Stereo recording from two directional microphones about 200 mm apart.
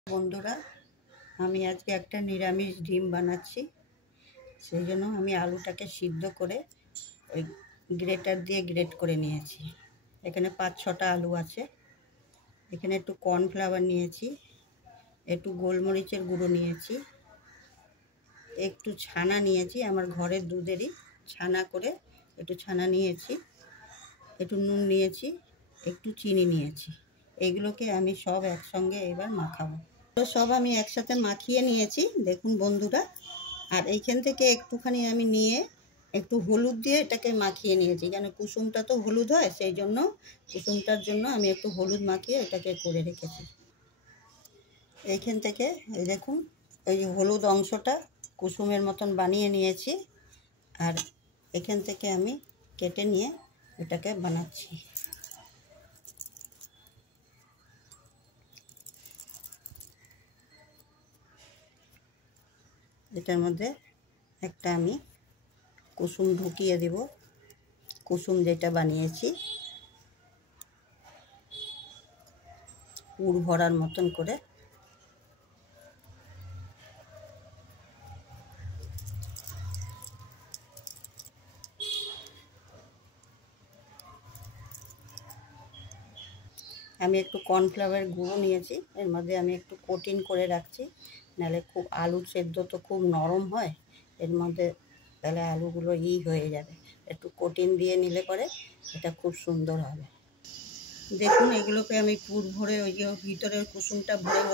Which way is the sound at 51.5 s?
65° left (ahead or behind).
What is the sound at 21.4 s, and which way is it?
Speech, 70° left (ahead or behind).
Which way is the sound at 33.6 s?
65° left (ahead or behind).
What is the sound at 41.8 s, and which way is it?
Speech, 80° left.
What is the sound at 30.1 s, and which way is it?
Speech, 70° left (ahead or behind).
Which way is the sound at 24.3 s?
75° left (ahead or behind).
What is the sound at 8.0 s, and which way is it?
Speech, 70° left (ahead or behind).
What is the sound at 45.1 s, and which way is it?
Speech, 65° left (ahead or behind).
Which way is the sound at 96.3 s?
60° left (ahead or behind).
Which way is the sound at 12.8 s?
70° left (ahead or behind).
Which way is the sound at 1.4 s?
65° left (ahead or behind).